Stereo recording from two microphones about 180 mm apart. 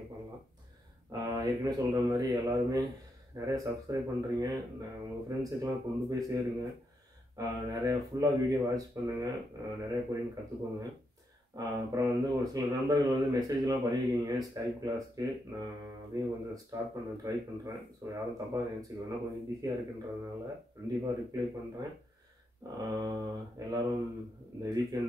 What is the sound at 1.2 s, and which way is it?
Speech, 20° right (ahead or behind).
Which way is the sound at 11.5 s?
20° right (ahead or behind).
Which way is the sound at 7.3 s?
20° right (ahead or behind).